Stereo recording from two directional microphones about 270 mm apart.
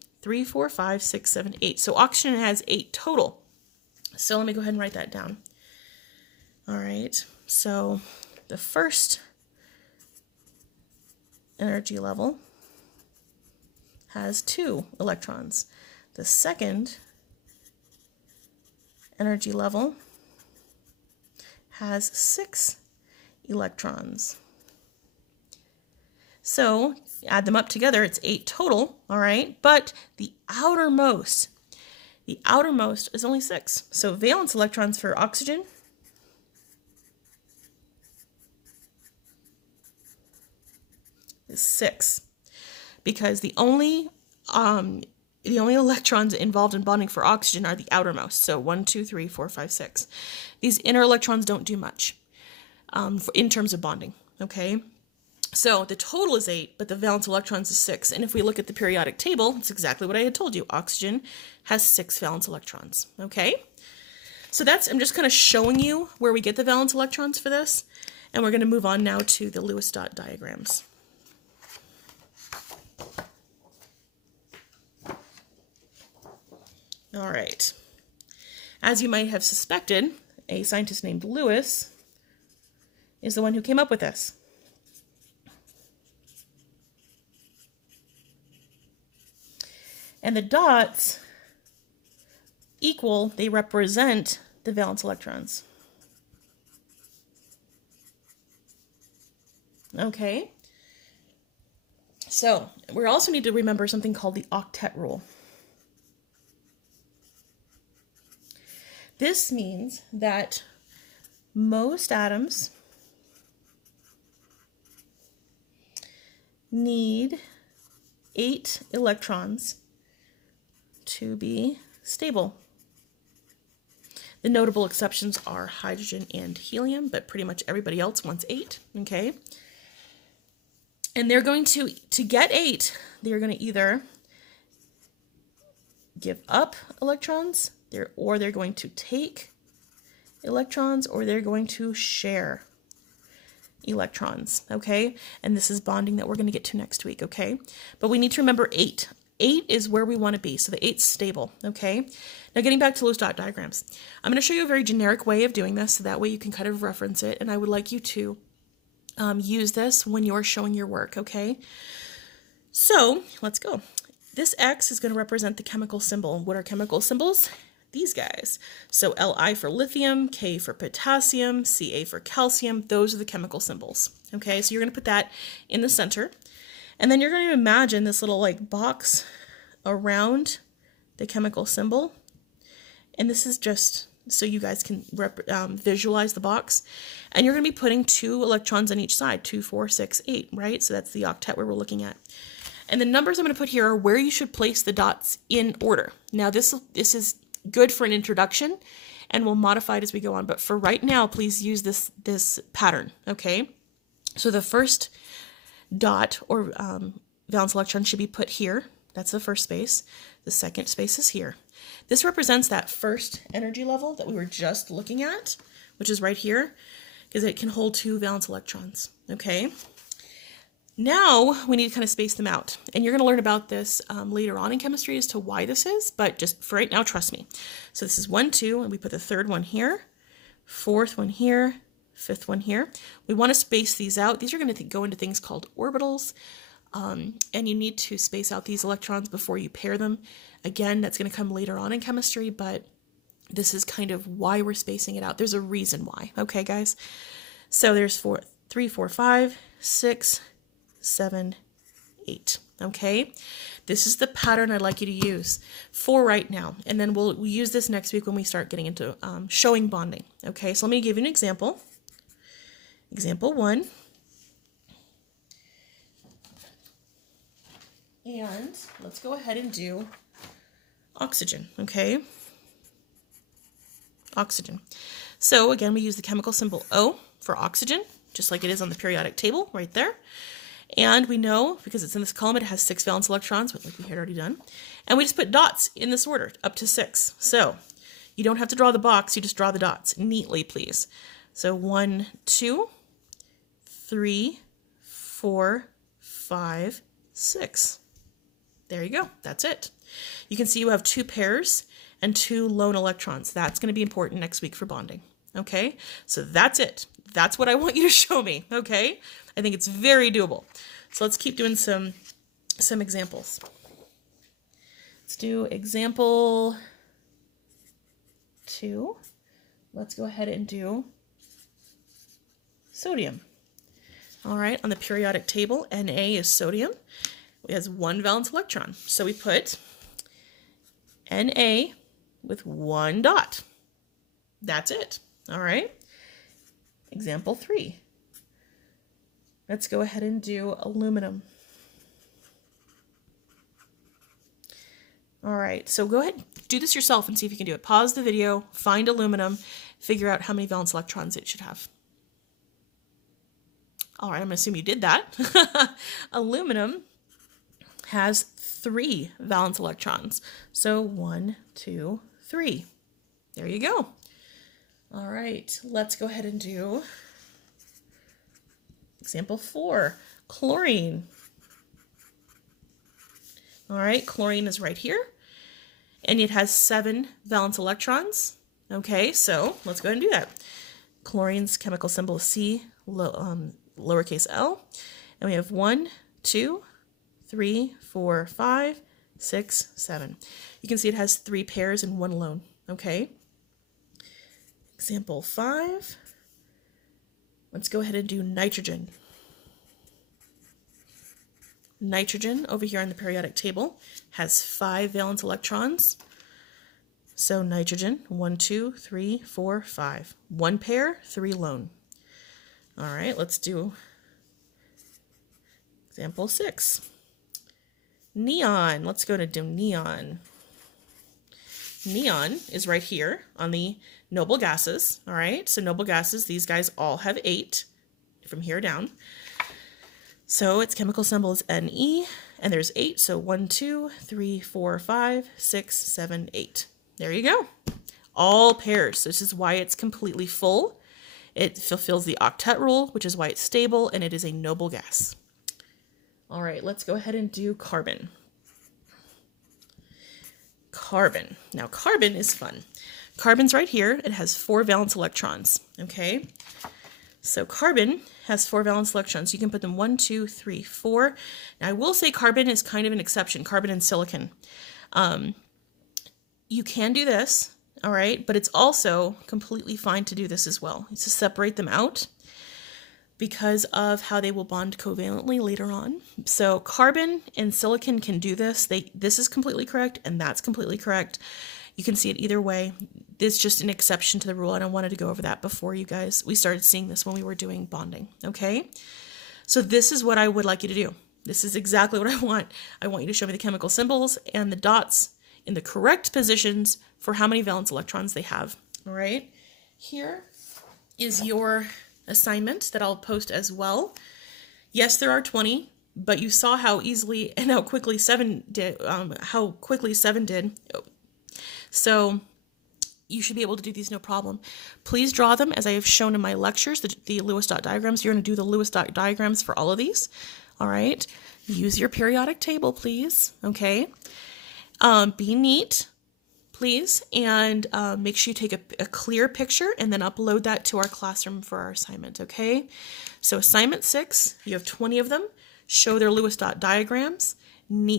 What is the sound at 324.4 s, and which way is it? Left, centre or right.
Speech, left.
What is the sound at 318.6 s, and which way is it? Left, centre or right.
Speech, left.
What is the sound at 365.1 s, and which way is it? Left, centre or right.
A woman's voice, left.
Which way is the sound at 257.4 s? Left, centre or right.
Left.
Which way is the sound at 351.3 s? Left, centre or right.
Left.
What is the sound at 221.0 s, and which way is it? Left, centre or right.
Speech, left.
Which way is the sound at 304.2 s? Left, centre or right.
Left.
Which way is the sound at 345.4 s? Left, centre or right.
Left.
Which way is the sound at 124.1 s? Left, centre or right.
Left.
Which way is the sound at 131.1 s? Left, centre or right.
Left.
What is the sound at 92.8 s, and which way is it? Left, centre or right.
Speech, left.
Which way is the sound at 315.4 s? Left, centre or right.
Left.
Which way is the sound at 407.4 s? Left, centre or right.
Left.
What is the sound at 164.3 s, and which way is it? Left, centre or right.
Speech, left.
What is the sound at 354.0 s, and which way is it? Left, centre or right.
A woman's voice, left.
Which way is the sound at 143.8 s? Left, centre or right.
Left.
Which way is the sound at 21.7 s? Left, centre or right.
Left.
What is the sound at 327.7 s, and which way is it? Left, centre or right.
Speech, left.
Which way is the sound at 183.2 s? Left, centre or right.
Left.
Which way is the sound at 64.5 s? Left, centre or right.
Left.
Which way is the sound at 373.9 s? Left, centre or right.
Left.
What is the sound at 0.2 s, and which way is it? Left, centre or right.
Speech, left.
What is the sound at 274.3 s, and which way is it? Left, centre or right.
Speech, left.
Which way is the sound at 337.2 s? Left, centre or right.
Left.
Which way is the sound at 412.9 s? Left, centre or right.
Left.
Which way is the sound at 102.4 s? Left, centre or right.
Left.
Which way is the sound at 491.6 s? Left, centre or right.
Left.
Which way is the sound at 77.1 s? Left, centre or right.
Left.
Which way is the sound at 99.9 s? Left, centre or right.
Left.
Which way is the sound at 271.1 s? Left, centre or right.
Left.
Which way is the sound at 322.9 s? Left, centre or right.
Left.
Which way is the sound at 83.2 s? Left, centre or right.
Left.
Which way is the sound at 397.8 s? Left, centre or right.
Left.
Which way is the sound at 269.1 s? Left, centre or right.
Left.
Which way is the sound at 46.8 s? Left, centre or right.
Left.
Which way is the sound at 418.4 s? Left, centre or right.
Left.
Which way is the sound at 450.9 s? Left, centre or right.
Left.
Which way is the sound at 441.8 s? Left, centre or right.
Left.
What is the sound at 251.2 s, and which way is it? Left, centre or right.
Speech, left.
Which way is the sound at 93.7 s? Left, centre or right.
Left.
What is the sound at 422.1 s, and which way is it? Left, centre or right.
Speech, left.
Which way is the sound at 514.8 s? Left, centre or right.
Left.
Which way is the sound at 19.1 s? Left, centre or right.
Left.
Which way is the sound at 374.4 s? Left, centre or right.
Left.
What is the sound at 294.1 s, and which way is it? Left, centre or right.
Speech, left.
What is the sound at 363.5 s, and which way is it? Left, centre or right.
A woman's voice, left.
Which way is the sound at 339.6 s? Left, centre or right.
Left.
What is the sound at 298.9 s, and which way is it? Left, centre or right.
Speech, left.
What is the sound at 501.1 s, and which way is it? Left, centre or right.
Speech, left.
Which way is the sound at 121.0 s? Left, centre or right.
Left.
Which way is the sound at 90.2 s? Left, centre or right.
Left.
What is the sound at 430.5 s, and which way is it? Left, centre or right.
Speech, left.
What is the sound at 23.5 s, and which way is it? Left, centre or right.
A woman's voice, left.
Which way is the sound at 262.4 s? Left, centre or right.
Left.